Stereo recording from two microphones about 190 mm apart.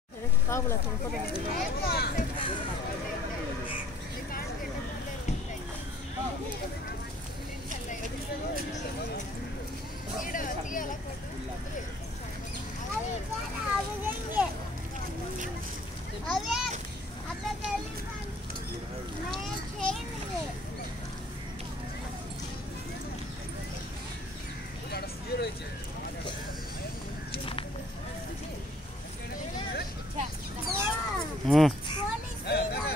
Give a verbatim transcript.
हम्म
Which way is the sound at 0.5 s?
15° left (ahead or behind).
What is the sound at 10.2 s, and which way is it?
Vehicle, 45° left (ahead or behind).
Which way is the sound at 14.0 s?
10° right (ahead or behind).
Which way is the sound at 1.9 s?
55° left (ahead or behind).